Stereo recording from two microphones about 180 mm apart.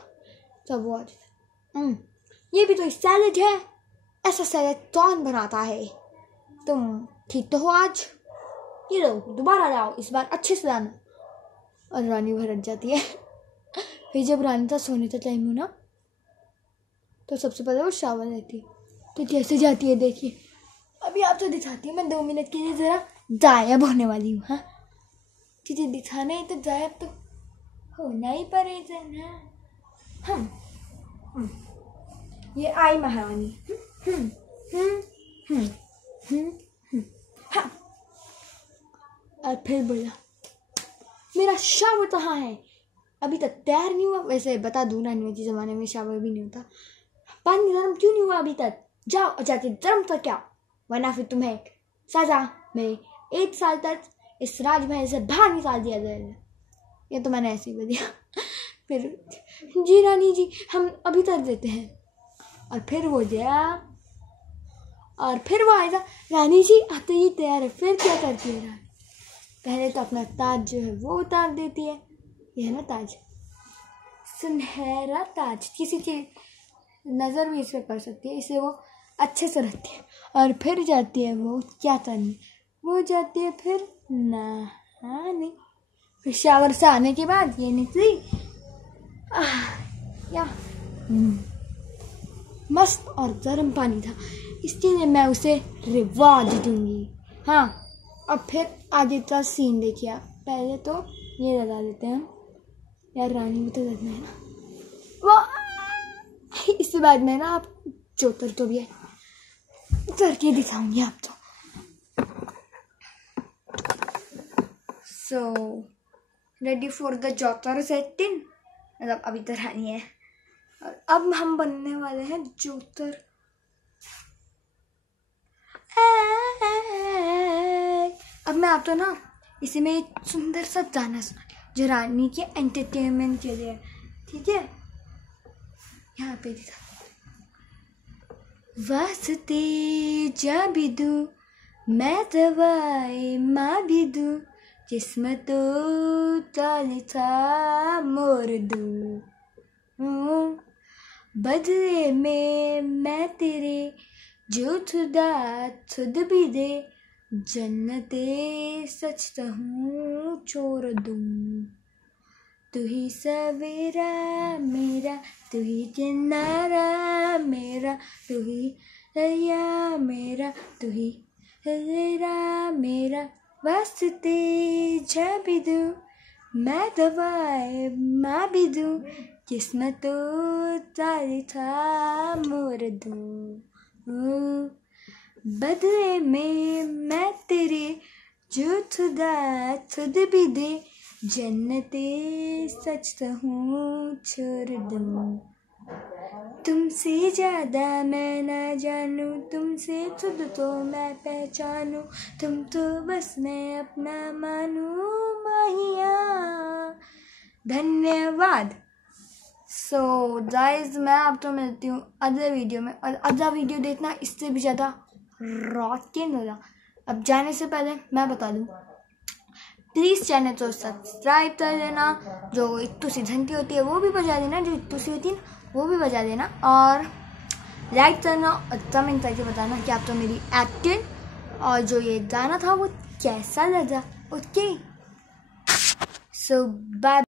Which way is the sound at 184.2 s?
5° right (ahead or behind).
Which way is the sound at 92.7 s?
10° right (ahead or behind).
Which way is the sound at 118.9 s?
5° right (ahead or behind).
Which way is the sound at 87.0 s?
5° left (ahead or behind).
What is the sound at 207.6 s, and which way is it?
Speech, 10° right (ahead or behind).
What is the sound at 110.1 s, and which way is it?
A woman's voice, 5° right (ahead or behind).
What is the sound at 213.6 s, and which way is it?
A woman's voice, 5° right (ahead or behind).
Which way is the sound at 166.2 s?
5° right (ahead or behind).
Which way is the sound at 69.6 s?
10° right (ahead or behind).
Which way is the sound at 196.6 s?
5° right (ahead or behind).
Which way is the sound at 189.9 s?
10° right (ahead or behind).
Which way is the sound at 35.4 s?
Centre (ahead or behind).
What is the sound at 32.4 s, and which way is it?
A woman's voice, 5° right (ahead or behind).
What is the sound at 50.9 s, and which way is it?
A child's voice, 10° right (ahead or behind).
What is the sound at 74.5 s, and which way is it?
A woman's voice, 10° right (ahead or behind).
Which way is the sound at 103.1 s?
15° right (ahead or behind).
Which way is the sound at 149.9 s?
15° right (ahead or behind).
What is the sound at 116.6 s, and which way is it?
Speech, 5° right (ahead or behind).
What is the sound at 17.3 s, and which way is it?
A woman's voice, centre (ahead or behind).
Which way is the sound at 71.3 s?
10° right (ahead or behind).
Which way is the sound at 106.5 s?
20° right (ahead or behind).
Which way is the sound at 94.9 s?
Centre (ahead or behind).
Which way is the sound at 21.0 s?
15° right (ahead or behind).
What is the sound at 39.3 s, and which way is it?
A woman's voice, 10° right (ahead or behind).